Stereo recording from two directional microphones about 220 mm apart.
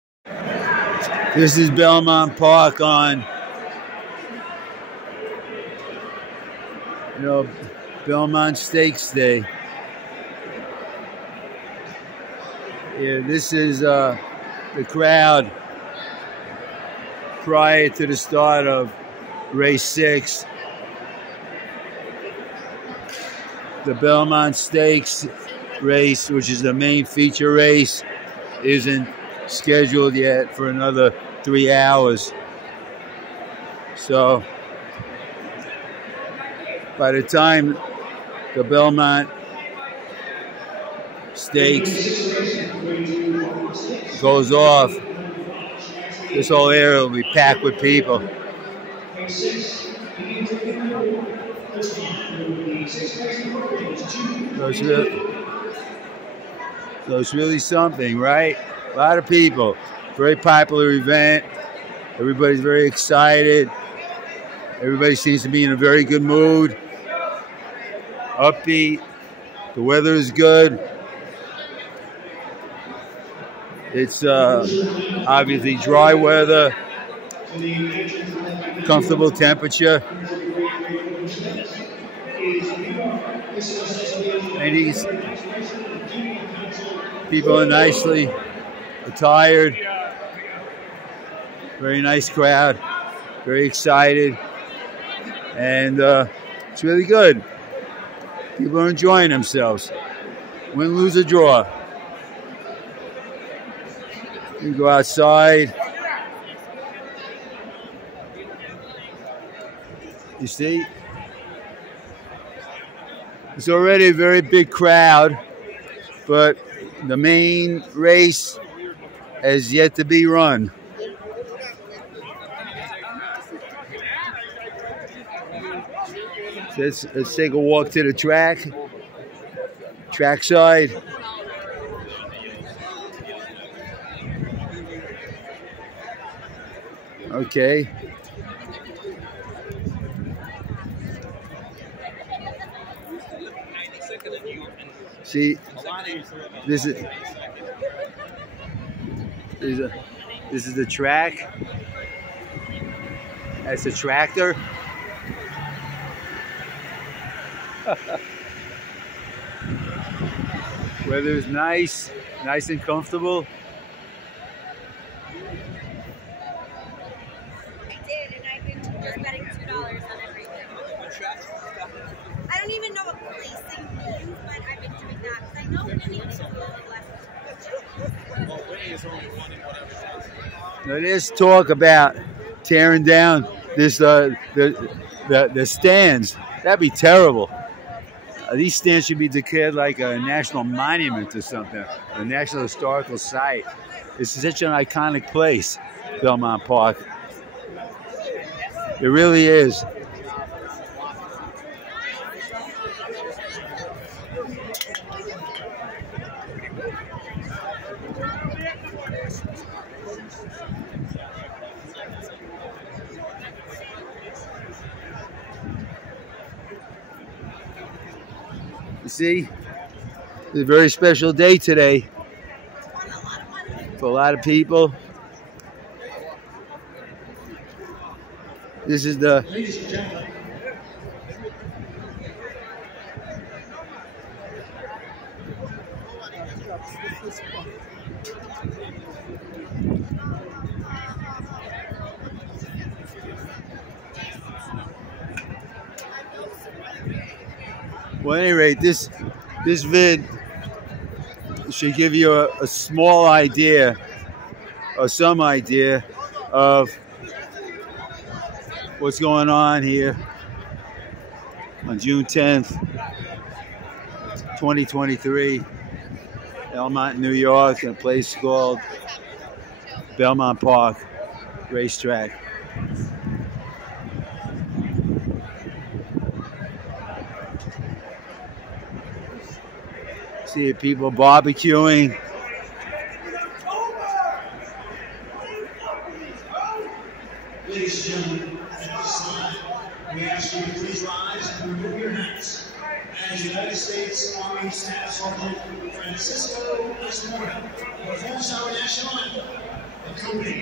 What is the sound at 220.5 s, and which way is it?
Speech, 20° right (ahead or behind).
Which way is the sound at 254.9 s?
20° right (ahead or behind).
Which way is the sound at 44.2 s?
20° right (ahead or behind).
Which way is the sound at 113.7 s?
10° right (ahead or behind).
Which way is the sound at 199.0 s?
25° right (ahead or behind).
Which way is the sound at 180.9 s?
15° right (ahead or behind).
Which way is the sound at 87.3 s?
20° right (ahead or behind).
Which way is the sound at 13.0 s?
20° right (ahead or behind).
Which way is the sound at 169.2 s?
50° right (ahead or behind).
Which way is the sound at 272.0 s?
25° right (ahead or behind).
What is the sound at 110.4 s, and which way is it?
Speech, 25° right (ahead or behind).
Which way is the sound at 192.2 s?
15° right (ahead or behind).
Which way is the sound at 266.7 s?
30° right (ahead or behind).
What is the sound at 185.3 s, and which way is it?
Speech, 25° right (ahead or behind).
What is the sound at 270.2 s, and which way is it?
Speech, 30° right (ahead or behind).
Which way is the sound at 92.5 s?
20° right (ahead or behind).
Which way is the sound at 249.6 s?
30° right (ahead or behind).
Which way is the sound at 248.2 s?
20° right (ahead or behind).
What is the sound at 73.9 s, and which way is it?
A man's voice, 10° right (ahead or behind).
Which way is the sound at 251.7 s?
30° right (ahead or behind).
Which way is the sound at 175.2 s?
55° left (ahead or behind).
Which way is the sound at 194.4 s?
25° right (ahead or behind).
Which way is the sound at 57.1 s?
25° right (ahead or behind).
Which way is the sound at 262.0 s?
30° right (ahead or behind).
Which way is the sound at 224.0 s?
25° right (ahead or behind).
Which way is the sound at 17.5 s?
10° right (ahead or behind).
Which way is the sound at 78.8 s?
15° right (ahead or behind).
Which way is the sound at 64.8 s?
15° right (ahead or behind).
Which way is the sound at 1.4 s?
20° right (ahead or behind).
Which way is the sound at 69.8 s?
15° right (ahead or behind).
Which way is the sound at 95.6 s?
10° right (ahead or behind).